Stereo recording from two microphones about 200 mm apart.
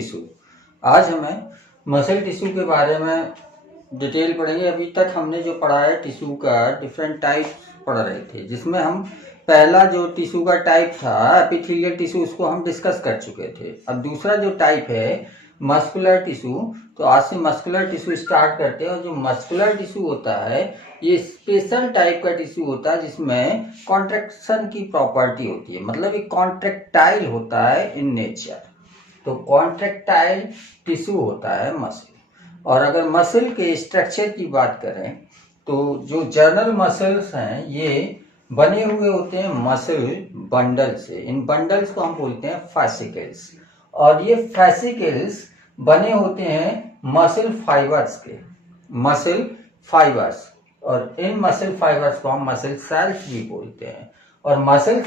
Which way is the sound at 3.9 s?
20° left (ahead or behind).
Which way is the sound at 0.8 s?
15° left (ahead or behind).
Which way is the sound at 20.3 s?
20° left (ahead or behind).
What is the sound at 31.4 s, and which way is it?
Speech, 15° left (ahead or behind).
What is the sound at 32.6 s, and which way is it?
Speech, 15° left (ahead or behind).